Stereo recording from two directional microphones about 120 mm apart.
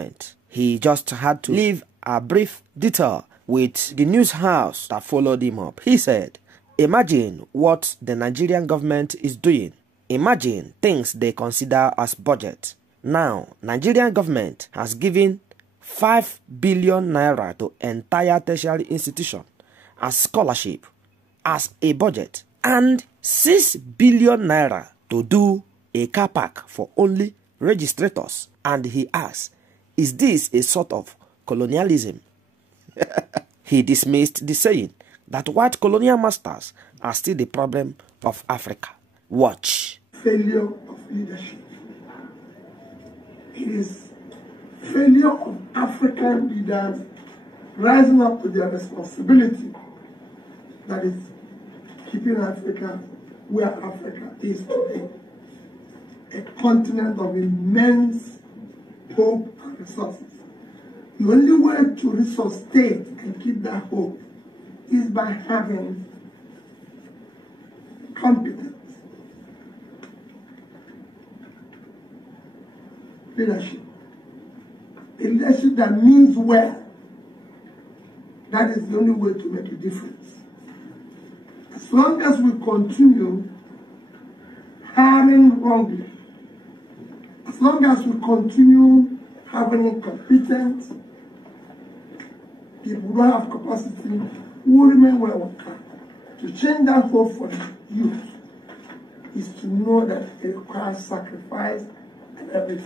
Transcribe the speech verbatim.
He just had to leave a brief detail with the news house that followed him up. He said, "Imagine what the Nigerian government is doing. Imagine things they consider as budget. Now, Nigerian government has given five billion naira to entire tertiary institution as scholarship, as a budget, and six billion naira to do a car park for only registrators." And he asked, "Is this a sort of colonialism?" He dismissed the saying that white colonial masters are still the problem of Africa. Watch. Failure of leadership. It is failure of African leaders rising up to their responsibility that is keeping Africa where Africa is today. A continent of immense hope and resources. The only way to resuscitate and keep that hope is by having competent leadership. A leadership that means well. That is the only way to make a difference. As long as we continue hiring wrongly, as long as we continue having incompetent people who don't have capacity, we will remain where we can. To change that hope for the youth is to know that it requires sacrifice and everything.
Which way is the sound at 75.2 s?
40° left (ahead or behind).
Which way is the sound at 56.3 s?
40° left (ahead or behind).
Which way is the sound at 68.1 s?
40° left (ahead or behind).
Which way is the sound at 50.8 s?
40° left (ahead or behind).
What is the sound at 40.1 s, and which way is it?
A man's voice, 40° left (ahead or behind).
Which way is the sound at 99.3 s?
40° left (ahead or behind).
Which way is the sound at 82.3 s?
40° left (ahead or behind).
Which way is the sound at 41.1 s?
40° left (ahead or behind).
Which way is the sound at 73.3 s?
40° left (ahead or behind).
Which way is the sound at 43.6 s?
45° left (ahead or behind).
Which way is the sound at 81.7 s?
40° left (ahead or behind).